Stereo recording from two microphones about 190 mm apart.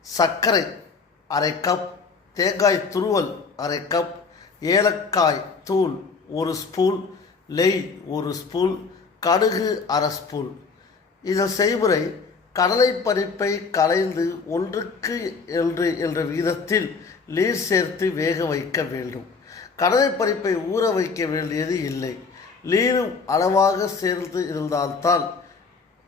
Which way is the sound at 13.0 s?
15° left (ahead or behind).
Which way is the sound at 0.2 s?
20° left (ahead or behind).